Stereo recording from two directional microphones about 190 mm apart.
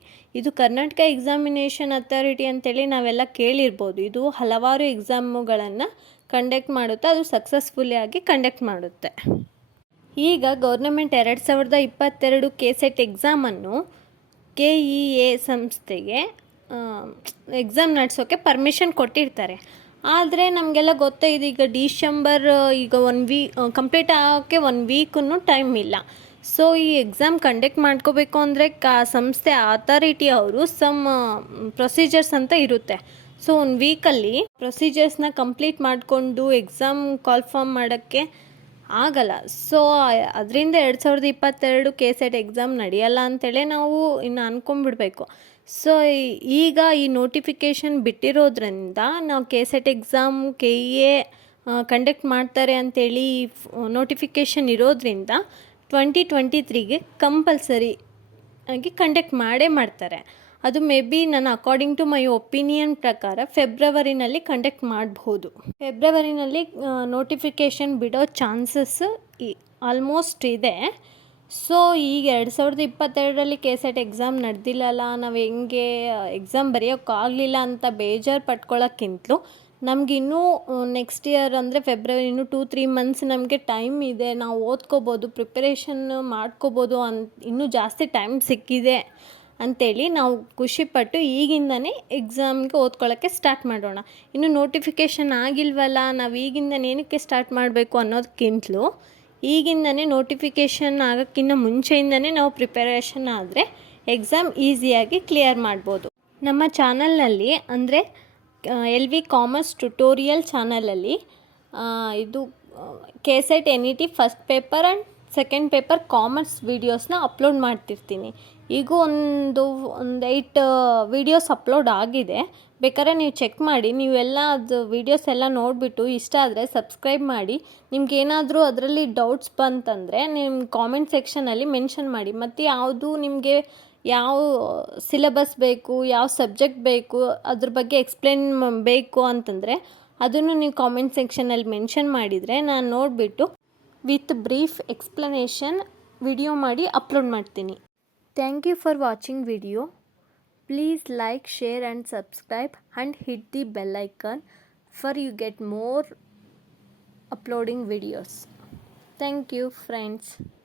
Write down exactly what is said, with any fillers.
ಇದು Karnataka examination authority ಅಂತೇಳಿ ನಾವೆಲ್ಲ ಕೇಳಿರ್ಬೋದು. ಇದು ಹಲವಾರು ಎಕ್ಸಾಮುಗಳನ್ನು ಕಂಡಕ್ಟ್ ಮಾಡುತ್ತೆ, ಅದು ಸಕ್ಸಸ್ಫುಲ್ಲಿ ಆಗಿ ಕಂಡಕ್ಟ್ ಮಾಡುತ್ತೆ. ಈಗ ಗೌರ್ನಮೆಂಟ್ ಎರಡು ಸಾವಿರದ ಇಪ್ಪತ್ತೆರಡು K set ಎಕ್ಸಾಮನ್ನು K E A ಸಂಸ್ಥೆಗೆ ಎಕ್ಸಾಮ್ ನಡೆಸೋಕ್ಕೆ ಪರ್ಮಿಷನ್ ಕೊಟ್ಟಿರ್ತಾರೆ. ಆದರೆ ನಮಗೆಲ್ಲ ಗೊತ್ತೇ ಇದೆ, ಈಗ ಡಿಸೆಂಬರ್ ಈಗ ಒನ್ ವೀ ಕಂಪ್ಲೀಟ್ ಆಗೋಕ್ಕೆ ಒನ್ ವೀಕೂ ಟೈಮ್ ಇಲ್ಲ. ಸೊ ಈ ಎಕ್ಸಾಮ್ ಕಂಡಕ್ಟ್ ಮಾಡ್ಕೋಬೇಕು ಅಂದರೆ ಕಾ ಸಂಸ್ಥೆ ಅಥಾರಿಟಿ ಅವರು ಸಮ್ ಪ್ರೊಸೀಜರ್ಸ್ ಅಂತ ಇರುತ್ತೆ. ಸೊ ಒಂದು ವೀಕಲ್ಲಿ ಪ್ರೊಸೀಜರ್ಸ್ನ ಕಂಪ್ಲೀಟ್ ಮಾಡಿಕೊಂಡು ಎಕ್ಸಾಮ್ ಕಾಲ್ಫಾರ್ಮ್ ಮಾಡೋಕ್ಕೆ ಆಗಲ್ಲ. ಸೊ ಅದರಿಂದ ಎರಡು ಸಾವಿರದ ಇಪ್ಪತ್ತೆರಡು ಕೆ ಸೆಟ್ ಎಕ್ಸಾಮ್ ನಡೆಯಲ್ಲ ಅಂತೇಳಿ ನಾವು ಇನ್ನು ಅಂದ್ಕೊಂಡ್ಬಿಡ್ಬೇಕು. ಸೊ ಈಗ ಈ ನೋಟಿಫಿಕೇಷನ್ ಬಿಟ್ಟಿರೋದ್ರಿಂದ ನಾವು K set exam K E A conduct ಮಾಡ್ತಾರೆ ಅಂತೇಳಿ ನೋಟಿಫಿಕೇಷನ್ ಇರೋದ್ರಿಂದ ಟ್ವೆಂಟಿ ಟ್ವೆಂಟಿ ತ್ರೀಗೆ ಕಂಪಲ್ಸರಿ ಆಗಿ ಕಂಡಕ್ಟ್ ಮಾಡೇ ಮಾಡ್ತಾರೆ. ಅದು ಮೇ ಬಿ ನನ್ನ ಅಕಾರ್ಡಿಂಗ್ ಟು ಮೈ ಒಪಿನಿಯನ್ ಪ್ರಕಾರ ಫೆಬ್ರವರಿನಲ್ಲಿ ಕಂಡಕ್ಟ್ ಮಾಡಬಹುದು. ಫೆಬ್ರವರಿನಲ್ಲಿ ನೋಟಿಫಿಕೇಷನ್ ಬಿಡೋ ಚಾನ್ಸಸ್ ಆಲ್ಮೋಸ್ಟ್ ಇದೆ. ಸೊ ಈಗ ಎರಡು ಸಾವಿರದ ಇಪ್ಪತ್ತೆರಡರಲ್ಲಿ ಕೆ ಸೆಟ್ ಎಕ್ಸಾಮ್ ನಡೆದಿಲ್ಲಲ್ಲ, ನಾವು ಹೆಂಗೆ ಎಕ್ಸಾಮ್ ಬರೆಯೋಕ್ಕಾಗಲಿಲ್ಲ ಅಂತ ಬೇಜಾರು ಪಟ್ಕೊಳ್ಳೋಕ್ಕಿಂತಲೂ ನಮಗಿನ್ನೂ ನೆಕ್ಸ್ಟ್ ಇಯರ್ ಅಂದರೆ ಫೆಬ್ರವರಿ ಇನ್ನೂ ಟೂ ತ್ರೀ ಮಂತ್ಸ್ ನಮಗೆ ಟೈಮ್ ಇದೆ, ನಾವು ಓದ್ಕೋಬೋದು, ಪ್ರಿಪರೇಷನ್ ಮಾಡ್ಕೋಬೋದು ಅಂತ ಇನ್ನೂ ಜಾಸ್ತಿ ಟೈಮ್ ಸಿಕ್ಕಿದೆ ಅಂಥೇಳಿ ನಾವು ಖುಷಿಪಟ್ಟು ಈಗಿಂದನೇ ಎಕ್ಸಾಮ್ಗೆ ಓದ್ಕೊಳ್ಳೋಕ್ಕೆ ಸ್ಟಾರ್ಟ್ ಮಾಡೋಣ. ಇನ್ನು ನೋಟಿಫಿಕೇಷನ್ ಆಗಿಲ್ವಲ್ಲ, ನಾವು ಈಗಿಂದನೇ ಏನಕ್ಕೆ ಸ್ಟಾರ್ಟ್ ಮಾಡಬೇಕು ಅನ್ನೋದಕ್ಕಿಂತಲೂ ಈಗಿಂದನೇ ನೋಟಿಫಿಕೇಷನ್ ಆಗೋಕ್ಕಿಂತ ಮುಂಚೆಯಿಂದನೇ ನಾವು ಪ್ರಿಪರೇಷನ್ ಆದರೆ ಎಕ್ಸಾಮ್ ಈಸಿಯಾಗಿ ಕ್ಲಿಯರ್ ಮಾಡ್ಬೋದು. ನಮ್ಮ ಚಾನಲ್ನಲ್ಲಿ ಅಂದರೆ ಎಲ್ ವಿ ಕಾಮರ್ಸ್ ಟ್ಯುಟೋರಿಯಲ್ ಚಾನಲಲ್ಲಿ ಇದು K set N E T first paper and second paper commerce ವೀಡಿಯೋಸ್ನ ಅಪ್ಲೋಡ್ ಮಾಡ್ತಿರ್ತೀನಿ. ಈಗೂ ಒಂದು ಒಂದು ಏಯ್ಟ್ ವೀಡಿಯೋಸ್ ಅಪ್ಲೋಡ್ ಆಗಿದೆ, ಬೇಕಾದ್ರೆ ನೀವು ಚೆಕ್ ಮಾಡಿ. ನೀವೆಲ್ಲ ಅದು ವೀಡಿಯೋಸ್ ಎಲ್ಲ ನೋಡಿಬಿಟ್ಟು ಇಷ್ಟ ಆದರೆ ಸಬ್ಸ್ಕ್ರೈಬ್ ಮಾಡಿ. ನಿಮ್ಗೇನಾದರೂ ಅದರಲ್ಲಿ ಡೌಟ್ಸ್ ಬಂತಂದರೆ ನಿಮ್ಮ ಕಾಮೆಂಟ್ ಸೆಕ್ಷನಲ್ಲಿ ಮೆನ್ಷನ್ ಮಾಡಿ. ಮತ್ತು ಯಾವುದು ನಿಮಗೆ ಯಾವ ಸಿಲೆಬಸ್ ಬೇಕು, ಯಾವ ಸಬ್ಜೆಕ್ಟ್ ಬೇಕು, ಅದ್ರ ಬಗ್ಗೆ ಎಕ್ಸ್ಪ್ಲೇನ್ ಬೇಕು ಅಂತಂದರೆ ಅದನ್ನು ನೀವು ಕಾಮೆಂಟ್ ಸೆಕ್ಷನಲ್ಲಿ ಮೆನ್ಷನ್ ಮಾಡಿದರೆ ನಾನು ನೋಡಿಬಿಟ್ಟು ವಿತ್ ಬ್ರೀಫ್ ಎಕ್ಸ್ಪ್ಲನೇಷನ್ ವಿಡಿಯೋ ಮಾಡಿ ಅಪ್ಲೋಡ್ ಮಾಡ್ತೀನಿ. Thank you for watching video. Please like, share and subscribe and hit the bell icon for you get more uploading videos. Thank you friends.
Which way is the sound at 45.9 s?
40° right (ahead or behind).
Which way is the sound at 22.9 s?
40° right (ahead or behind).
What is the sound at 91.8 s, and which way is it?
A woman's voice, 35° right (ahead or behind).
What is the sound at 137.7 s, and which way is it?
Speech, 25° right (ahead or behind).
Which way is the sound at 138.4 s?
15° right (ahead or behind).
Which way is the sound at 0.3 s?
40° right (ahead or behind).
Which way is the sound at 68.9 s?
35° right (ahead or behind).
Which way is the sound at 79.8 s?
15° right (ahead or behind).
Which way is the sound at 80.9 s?
30° right (ahead or behind).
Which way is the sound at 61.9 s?
25° right (ahead or behind).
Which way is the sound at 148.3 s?
15° right (ahead or behind).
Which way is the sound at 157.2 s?
15° right (ahead or behind).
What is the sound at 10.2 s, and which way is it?
A woman's voice, 25° right (ahead or behind).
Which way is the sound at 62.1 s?
40° right (ahead or behind).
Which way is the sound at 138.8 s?
35° right (ahead or behind).